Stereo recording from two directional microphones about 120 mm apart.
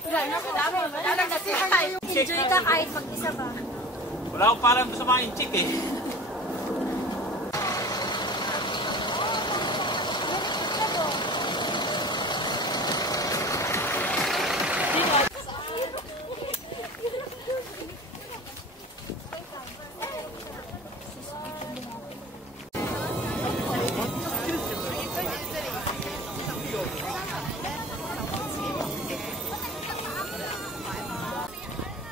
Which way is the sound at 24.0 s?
5° left (ahead or behind).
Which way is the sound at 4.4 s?
25° left (ahead or behind).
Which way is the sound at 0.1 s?
15° left (ahead or behind).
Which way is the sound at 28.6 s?
Centre (ahead or behind).